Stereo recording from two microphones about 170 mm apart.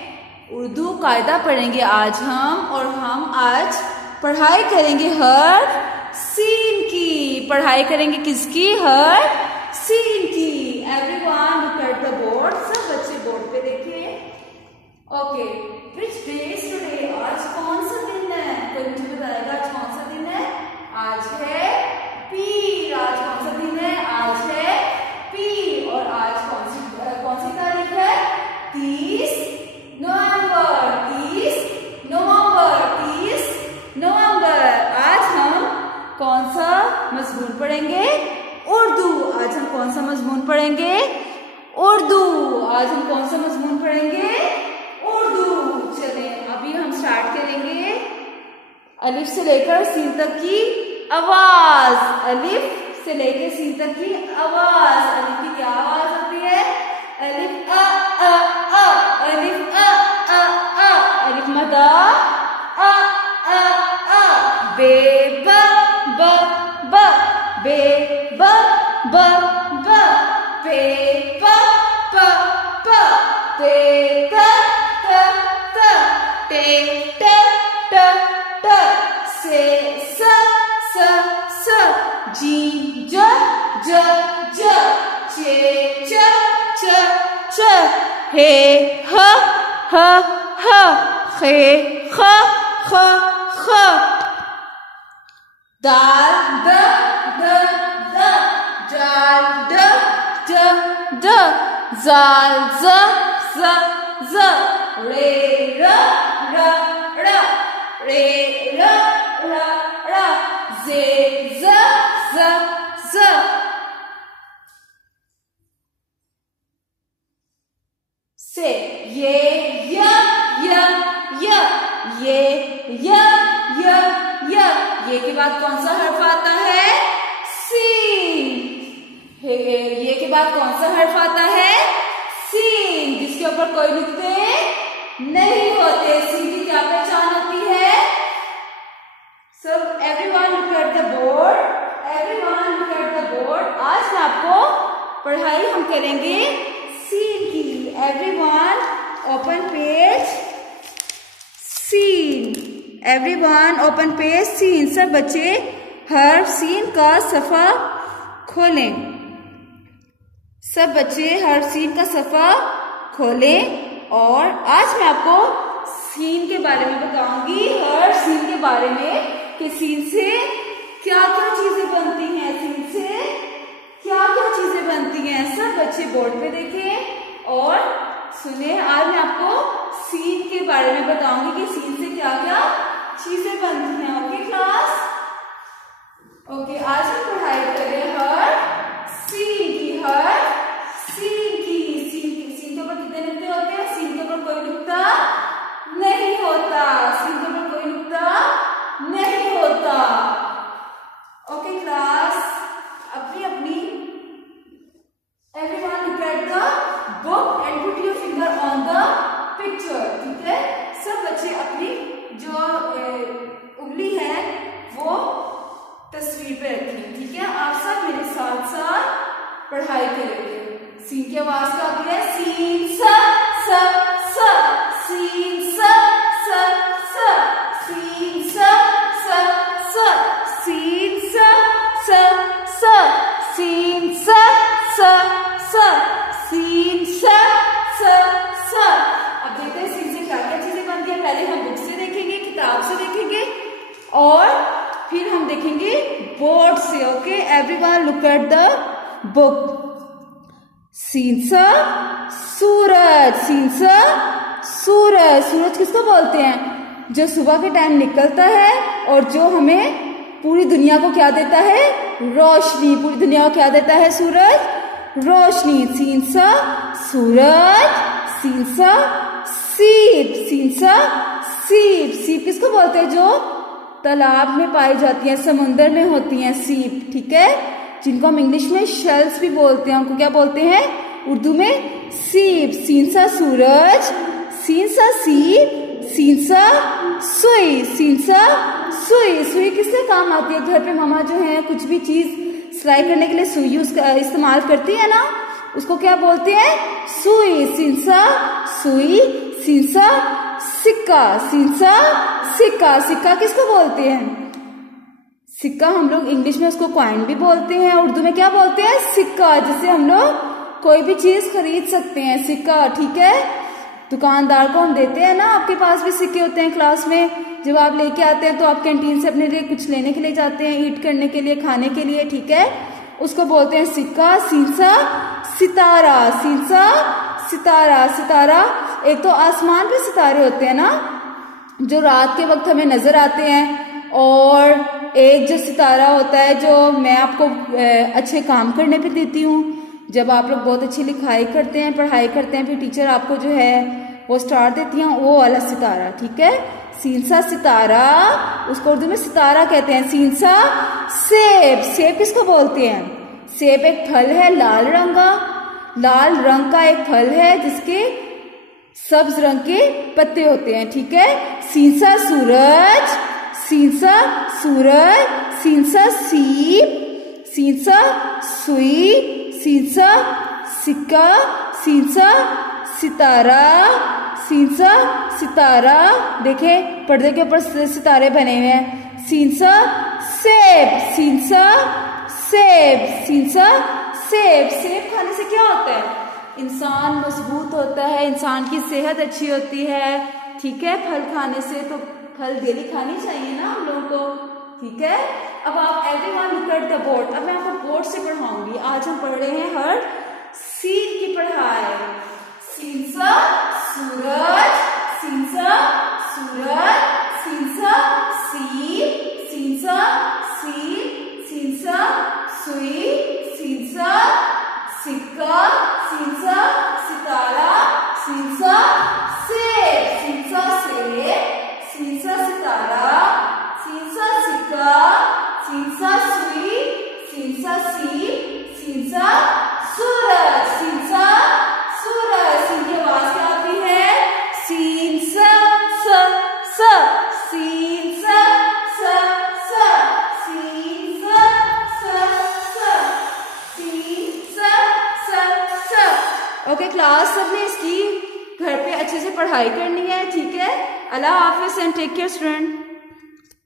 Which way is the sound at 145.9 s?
40° right (ahead or behind).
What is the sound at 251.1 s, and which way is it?
A woman's voice, 55° left (ahead or behind).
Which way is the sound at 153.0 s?
55° left (ahead or behind).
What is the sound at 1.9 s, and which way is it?
A woman's voice, 5° right (ahead or behind).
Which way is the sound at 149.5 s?
65° left (ahead or behind).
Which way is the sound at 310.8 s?
50° left (ahead or behind).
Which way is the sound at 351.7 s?
70° left (ahead or behind).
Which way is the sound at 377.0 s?
60° left (ahead or behind).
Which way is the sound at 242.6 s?
50° left (ahead or behind).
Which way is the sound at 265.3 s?
50° left (ahead or behind).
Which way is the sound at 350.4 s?
45° left (ahead or behind).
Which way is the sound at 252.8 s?
55° left (ahead or behind).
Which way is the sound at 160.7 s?
55° left (ahead or behind).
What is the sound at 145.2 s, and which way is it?
A woman's voice, 30° right (ahead or behind).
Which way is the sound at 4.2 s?
20° left (ahead or behind).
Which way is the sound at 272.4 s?
50° left (ahead or behind).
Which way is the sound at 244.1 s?
55° left (ahead or behind).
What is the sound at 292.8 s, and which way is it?
A woman's voice, 50° left (ahead or behind).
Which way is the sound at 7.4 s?
10° right (ahead or behind).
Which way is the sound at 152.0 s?
55° left (ahead or behind).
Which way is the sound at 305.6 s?
50° left (ahead or behind).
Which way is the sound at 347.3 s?
55° left (ahead or behind).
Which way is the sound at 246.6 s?
55° left (ahead or behind).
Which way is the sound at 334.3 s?
50° left (ahead or behind).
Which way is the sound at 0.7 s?
5° right (ahead or behind).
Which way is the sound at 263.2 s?
50° left (ahead or behind).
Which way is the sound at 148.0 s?
20° left (ahead or behind).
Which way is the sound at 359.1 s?
50° left (ahead or behind).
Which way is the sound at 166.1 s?
65° left (ahead or behind).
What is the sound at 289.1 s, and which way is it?
A woman's voice, 50° left (ahead or behind).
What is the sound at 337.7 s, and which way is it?
A woman's voice, 50° left (ahead or behind).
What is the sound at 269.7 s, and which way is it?
A woman's voice, 45° left (ahead or behind).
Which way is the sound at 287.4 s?
65° left (ahead or behind).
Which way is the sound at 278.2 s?
50° left (ahead or behind).